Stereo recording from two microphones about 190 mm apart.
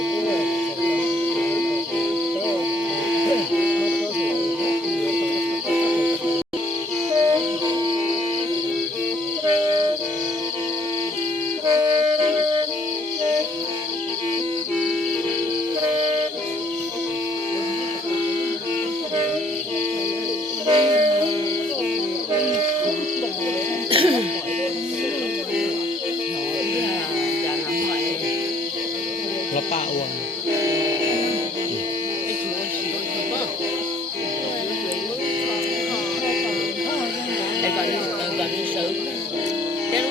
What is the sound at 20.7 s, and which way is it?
Music, 30° right (ahead or behind).